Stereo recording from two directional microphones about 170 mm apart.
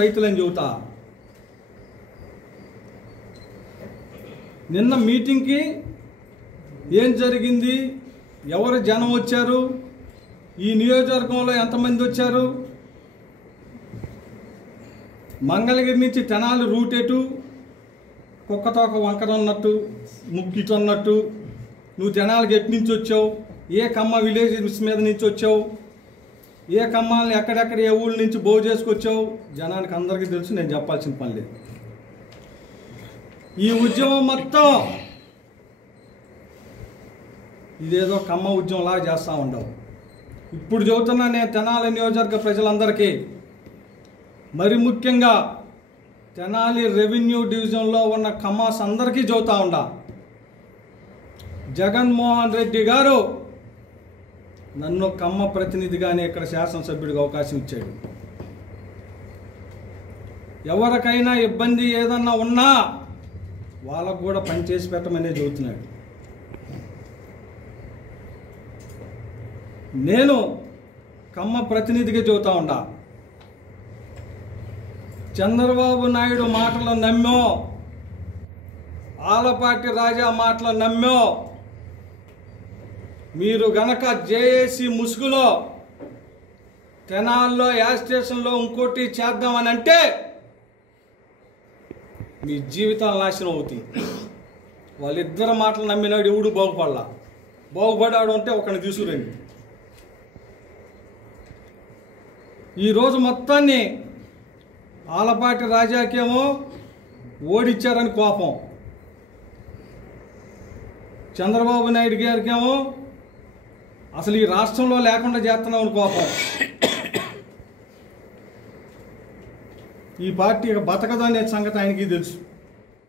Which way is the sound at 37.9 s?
50° left (ahead or behind).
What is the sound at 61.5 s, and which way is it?
A man's voice, 40° left (ahead or behind).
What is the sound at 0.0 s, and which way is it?
A man's voice, 45° left (ahead or behind).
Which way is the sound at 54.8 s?
40° left (ahead or behind).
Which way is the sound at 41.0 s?
50° left (ahead or behind).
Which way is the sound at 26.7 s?
45° left (ahead or behind).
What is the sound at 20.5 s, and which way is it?
A man's voice, 45° left (ahead or behind).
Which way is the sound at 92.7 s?
40° left (ahead or behind).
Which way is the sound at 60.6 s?
40° left (ahead or behind).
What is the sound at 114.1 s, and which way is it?
A man's voice, 40° left (ahead or behind).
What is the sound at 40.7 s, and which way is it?
A man's voice, 45° left (ahead or behind).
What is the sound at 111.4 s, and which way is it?
A man's voice, 40° left (ahead or behind).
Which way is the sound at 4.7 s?
45° left (ahead or behind).